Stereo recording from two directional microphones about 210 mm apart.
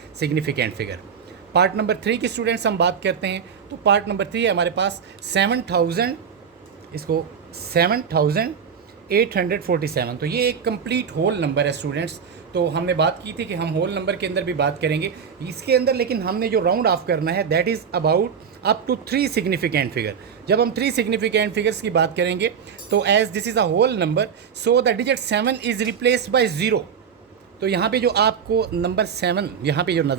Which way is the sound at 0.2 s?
50° right (ahead or behind).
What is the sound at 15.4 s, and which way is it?
Speech, 50° right (ahead or behind).